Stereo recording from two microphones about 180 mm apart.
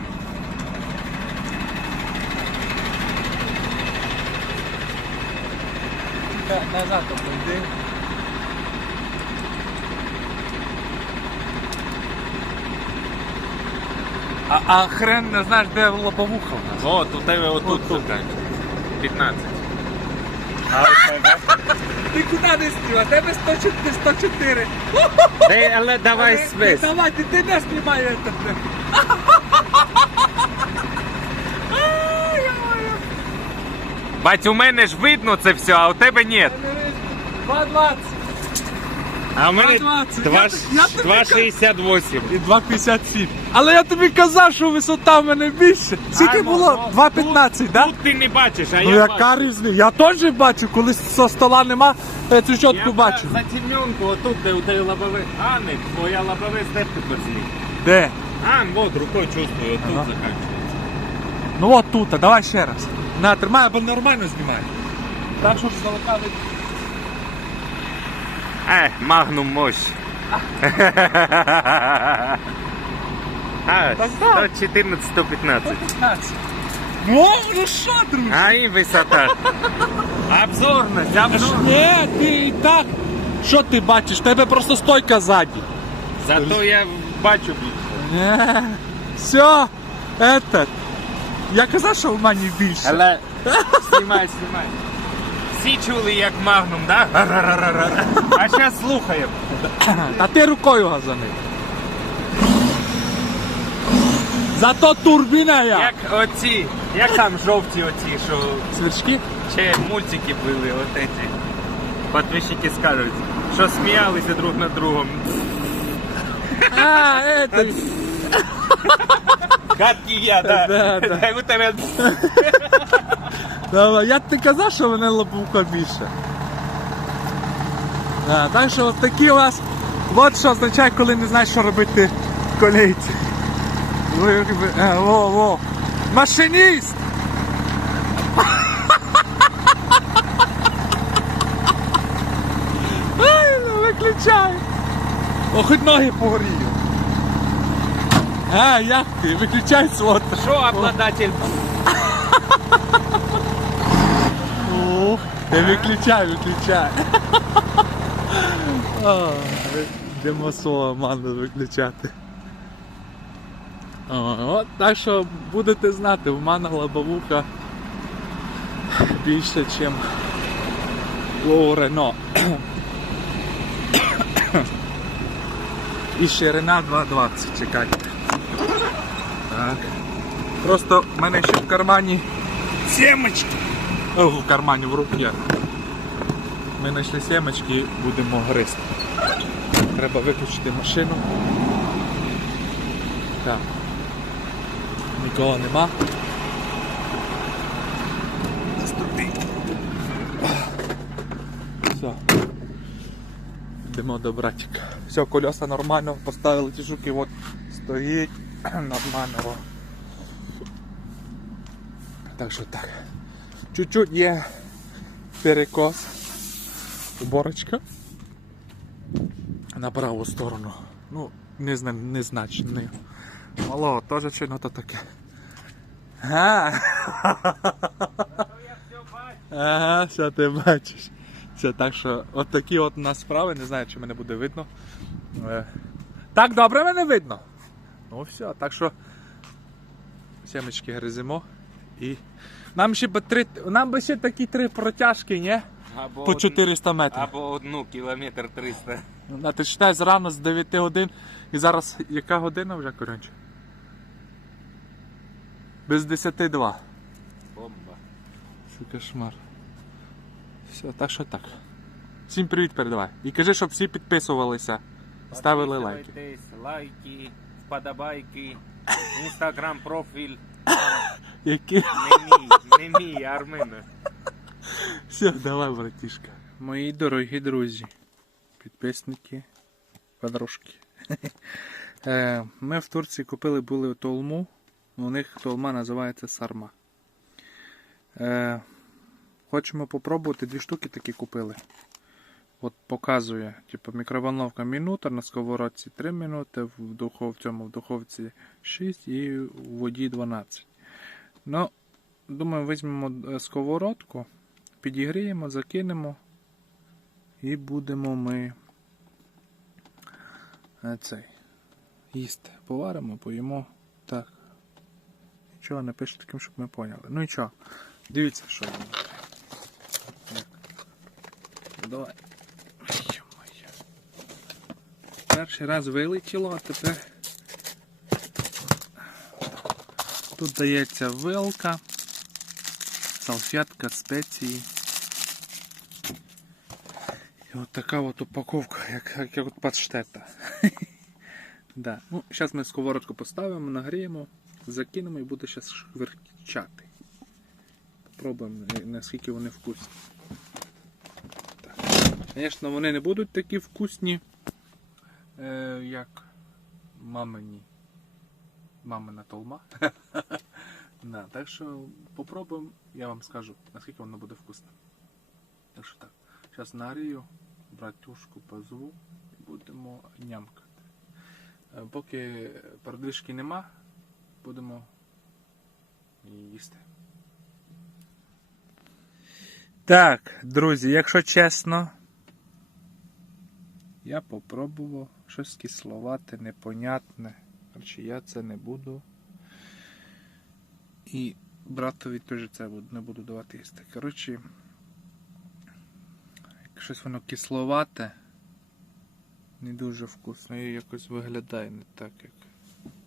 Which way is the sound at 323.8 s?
40° right (ahead or behind).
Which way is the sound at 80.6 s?
35° left (ahead or behind).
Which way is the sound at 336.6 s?
30° right (ahead or behind).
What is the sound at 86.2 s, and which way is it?
A man's voice, 50° left (ahead or behind).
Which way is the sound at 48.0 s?
55° left (ahead or behind).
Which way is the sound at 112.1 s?
10° left (ahead or behind).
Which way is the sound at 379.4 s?
10° right (ahead or behind).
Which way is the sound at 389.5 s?
Centre (ahead or behind).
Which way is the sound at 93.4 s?
20° left (ahead or behind).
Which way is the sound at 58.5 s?
70° left (ahead or behind).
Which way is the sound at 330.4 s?
15° right (ahead or behind).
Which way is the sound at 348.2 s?
15° right (ahead or behind).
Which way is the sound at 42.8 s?
5° left (ahead or behind).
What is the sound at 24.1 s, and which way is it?
Speech, 65° right (ahead or behind).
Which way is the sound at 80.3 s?
60° left (ahead or behind).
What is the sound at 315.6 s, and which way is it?
Speech, 15° right (ahead or behind).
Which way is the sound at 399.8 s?
20° right (ahead or behind).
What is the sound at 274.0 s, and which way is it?
Speech, 20° left (ahead or behind).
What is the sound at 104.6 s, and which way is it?
Speech, 30° left (ahead or behind).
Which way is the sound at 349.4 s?
5° right (ahead or behind).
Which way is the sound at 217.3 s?
25° left (ahead or behind).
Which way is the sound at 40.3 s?
45° right (ahead or behind).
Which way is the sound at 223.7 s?
15° left (ahead or behind).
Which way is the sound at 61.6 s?
10° left (ahead or behind).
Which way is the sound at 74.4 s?
15° right (ahead or behind).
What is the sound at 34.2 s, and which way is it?
A man's voice, centre (ahead or behind).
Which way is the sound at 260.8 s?
35° left (ahead or behind).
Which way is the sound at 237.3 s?
20° right (ahead or behind).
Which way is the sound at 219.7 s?
25° left (ahead or behind).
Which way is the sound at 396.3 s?
10° right (ahead or behind).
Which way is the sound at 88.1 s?
25° left (ahead or behind).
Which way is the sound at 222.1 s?
35° left (ahead or behind).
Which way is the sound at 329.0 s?
10° right (ahead or behind).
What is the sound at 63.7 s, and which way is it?
Speech, 45° right (ahead or behind).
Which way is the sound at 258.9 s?
45° left (ahead or behind).